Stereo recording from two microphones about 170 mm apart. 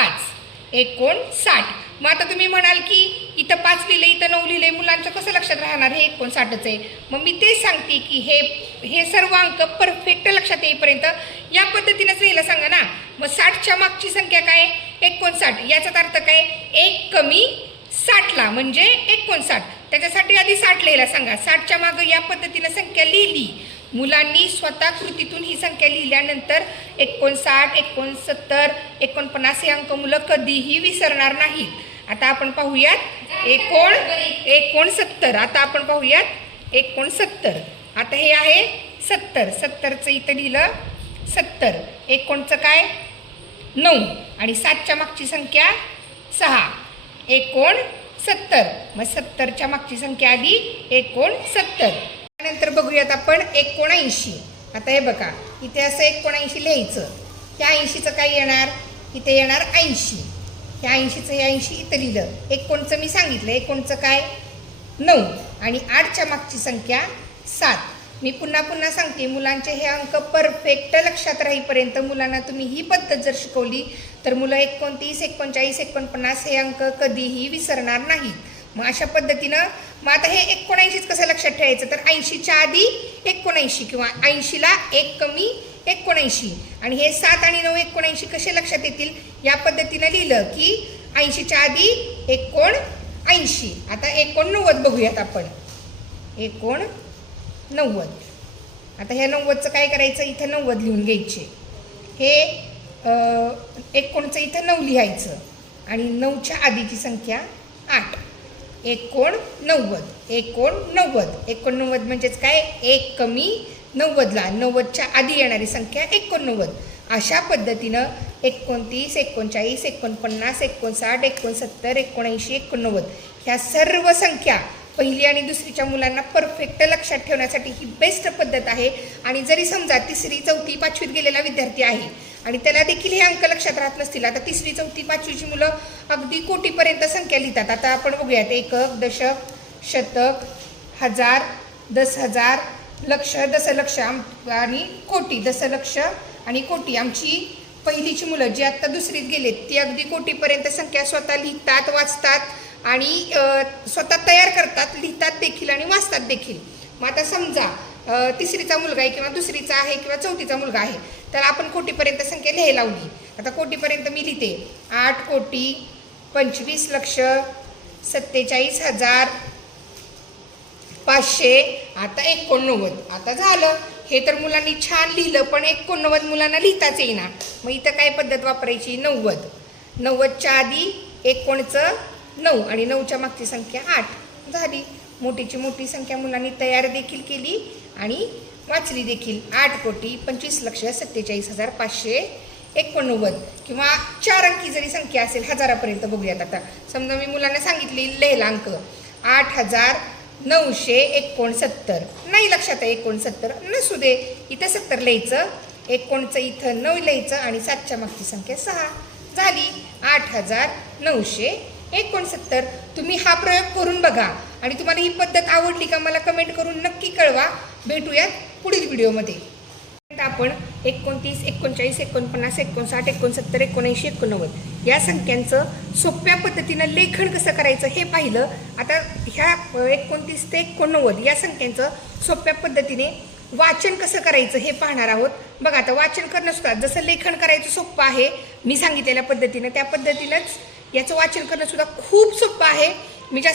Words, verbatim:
पाच एकोणसाठ. मग आता तुम्ही म्हणाल की इथं पाच लिहिले इथं नऊ लिहिले, मुलांचं कसं लक्षात राहणार, हे एकोणसाठच आहे. मग मी तेच सांगते की हे हे सर्व अंक परफेक्ट लक्षात येईपर्यंत या पद्धतीनेच लिहायला सांगा ना. मग साठच्या मागची संख्या काय, एकोणसाठ. याचाच अर्थ काय, एक कमी साठला म्हणजे एकोणसाठ. त्याच्यासाठी आधी साठ लिहायला सांगा. साठच्या मागं या पद्धतीनं संख्या लिहिली. मुलांनी स्वतः कृतीतून ही संख्या लिहिल्यानंतर एकोणसाठ एकोणसत्तर एकोणपन्नास हे अंक मुलं कधीही विसरणार नाहीत. आता आपण पाहूयात एकोण एकोणसत्तर. आता आपण पाहूयात एकोणसत्तर. आता हे आहे सत्तर. सत्तरचं इथं लिहिलं सत्तर. एकोणचं काय नऊ आणि सातच्या मागची संख्या सहा एकोणसत्तर. मग सत्तरच्या मागची संख्या आली एकोणसत्तर. त्यानंतर बघूयात आपण एकोणऐंशी. आता हे बघा इथे असं एकोणऐंशी लिहायचं. ह्या ऐंशीचं काय येणार, इथे येणार ऐंशी. ह्या ऐंशीचं हे ऐंशी इथं लिहिलं. एकोणचं मी सांगितलं, एकोणचं काय नऊ आणि आठच्या मागची संख्या सात. मी पुन्हा पुन्हा सांगते, मुलांचे हे अंक परफेक्ट लक्षात राहीपर्यंत मुलांना तुम्ही ही पद्धत जर शिकवली तर मुलं एकोणतीस एकोणचाळीस एकोणपन्नास हे अंक कधीही विसरणार नाहीत. मग अशा पद्धतीनं मग आता हे एकोणऐंशीच कसं लक्षात ठेवायचं, तर ऐंशीच्या आधी एकोणऐंशी किंवा ऐंशीला एक कमी एकोणऐंशी. आणि हे सात आणि नऊ एकोणऐंशी कसे लक्षात येतील, या पद्धतीनं लिहिलं की ऐंशीच्या आधी एकोणऐंशी. आता एकोणनव्वद बघूयात आपण. एकोणनव्वद. आता ह्या नव्वदचं काय करायचं, इथं नव्वद लिहून घ्यायचे. हे एकोणचं इथं नऊ लिहायचं आणि नऊच्या आधीची संख्या आठ. एकोणनव्वद एकोणनव्वद एकोणनव्वद म्हणजेच काय, एक कमी नव्वदला नव्वदच्या आधी येणारी संख्या एकोणनव्वद. अशा पद्धतीनं एकोणतीस एकोणचाळीस एकोणपन्नास एकोणसाठ एकोणसत्तर एकोणऐंशी एकोणनव्वद ह्या सर्व संख्या पहिली आणि दुसरीच्या मुलांना परफेक्ट लक्षात ठेवण्यासाठी ही बेस्ट पद्धत आहे. आणि जरी समजा तिसरी चौथी पाचवीत गेलेला विद्यार्थी आहे आणि त्याला देखील हे अंक लक्षात राहत नसतील, आता तिसरी चौथी पाचवीची मुलं अगदी कोटीपर्यंत संख्या लिहितात. आता आपण बघूयात एकक दशक शतक हजार दस हजार लक्ष दशलक्ष आणि कोटी. दशलक्ष आणि कोटी. आमची पहिलीची मुलं जी आत्ता दुसरीत गेलेत ती अगदी कोटीपर्यंत संख्या स्वतः लिहितात वाचतात आणि स्वतः तयार करतात, लिहितात देखील आणि वाचतात देखील. मग आता समजा तिसरीचा मुलगा आहे किंवा दुसरीचा आहे किंवा चौथीचा मुलगा आहे तर आपण कोटीपर्यंत संख्या लिहायला लावली. आता कोटीपर्यंत मी लिहिते आठ कोटी पंचवीस लक्ष सत्तेचाळीस हजार पाचशे. आता एकोणनव्वद. आता झालं. हे तर मुलांनी छान लिहिलं पण एकोणनव्वद मुलांना लिहिताच येईना. मग इथं काय पद्धत वापरायची, नव्वद. नव्वदच्या आधी एकोणचं नऊ आणि नऊच्या मागची संख्या आठ झाली. मोठीची मोठी संख्या मुलांनी तयार देखील केली आणि वाचली देखील. आठ कोटी पंचवीस लक्ष सत्तेचाळीस हजार पाचशे एकोणनव्वद. किंवा चार अंकी जरी संख्या असेल हजारापर्यंत बघूयात. आता समजा मी मुलांना सांगितली लिहिला अंक आठ हजार नऊशे एकोणसत्तर. नाही लक्षात आहे एकोणसत्तर, नसू दे, इथं सत्तर लिहायचं. एकोणचं इथं नऊ लिहायचं आणि सातच्या मागची संख्या सहा झाली. आठ हजार नऊशे एकोणसत्तर. तुम्ही हा प्रयोग करून बघा आणि तुम्हाला ही पद्धत आवडली का मला कमेंट करून नक्की कळवा. भेटूयात पुढील व्हिडिओमध्ये. आपण एकोणतीस एकोणचाळीस एकोणपन्नास एकोणसाठ एकोणसत्तर एकोणऐंशी एकोणनव्वद या संख्यांचं सोप्या पद्धतीनं लेखन कसं करायचं हे पाहिलं. आता ह्या एकोणतीस ते एकोणनव्वद या संख्यांचं सोप्या पद्धतीने वाचन कसं करायचं हे पाहणार आहोत. बघा आता वाचन करणं सुद्धा जसं लेखन करायचं सोपं आहे मी सांगितलेल्या पद्धतीनं त्या पद्धतीनंच याचं वाचन करणं सुद्धा खूप सोपं आहे. मी जास्त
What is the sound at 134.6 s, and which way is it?
A woman's voice, 70° left (ahead or behind).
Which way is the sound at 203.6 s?
75° left (ahead or behind).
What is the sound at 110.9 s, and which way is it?
A woman's voice, 80° left.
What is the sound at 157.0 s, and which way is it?
A woman's voice, 55° left (ahead or behind).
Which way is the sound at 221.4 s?
85° left.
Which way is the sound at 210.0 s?
80° left.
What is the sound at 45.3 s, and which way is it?
A woman's voice, 70° left (ahead or behind).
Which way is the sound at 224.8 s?
90° left.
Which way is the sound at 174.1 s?
65° left (ahead or behind).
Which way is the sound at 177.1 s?
60° left (ahead or behind).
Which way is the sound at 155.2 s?
80° left.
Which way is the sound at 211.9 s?
85° left.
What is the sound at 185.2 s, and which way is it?
A woman's voice, 75° left (ahead or behind).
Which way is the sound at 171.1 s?
65° left (ahead or behind).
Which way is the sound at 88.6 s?
70° left (ahead or behind).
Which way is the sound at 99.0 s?
75° left (ahead or behind).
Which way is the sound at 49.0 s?
70° left (ahead or behind).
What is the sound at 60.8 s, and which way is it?
A woman's voice, 75° left (ahead or behind).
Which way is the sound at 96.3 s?
70° left (ahead or behind).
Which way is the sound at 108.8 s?
75° left (ahead or behind).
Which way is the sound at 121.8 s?
70° left (ahead or behind).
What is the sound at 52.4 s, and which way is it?
A woman's voice, 75° left (ahead or behind).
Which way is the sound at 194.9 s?
70° left (ahead or behind).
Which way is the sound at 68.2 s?
75° left (ahead or behind).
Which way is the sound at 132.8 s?
75° left (ahead or behind).